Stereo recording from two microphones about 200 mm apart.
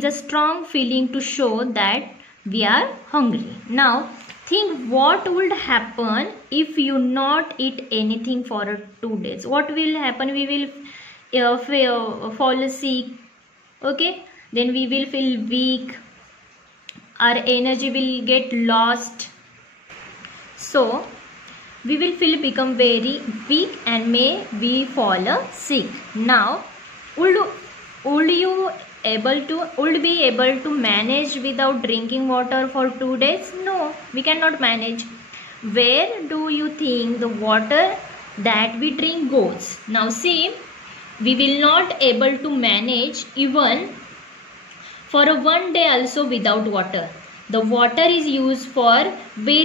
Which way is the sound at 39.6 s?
30° left (ahead or behind).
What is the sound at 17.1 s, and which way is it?
Speech, 10° left (ahead or behind).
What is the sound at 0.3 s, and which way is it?
Speech, 10° left (ahead or behind).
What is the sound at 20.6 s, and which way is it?
A woman's voice, 10° left (ahead or behind).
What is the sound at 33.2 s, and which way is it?
Speech, 10° left (ahead or behind).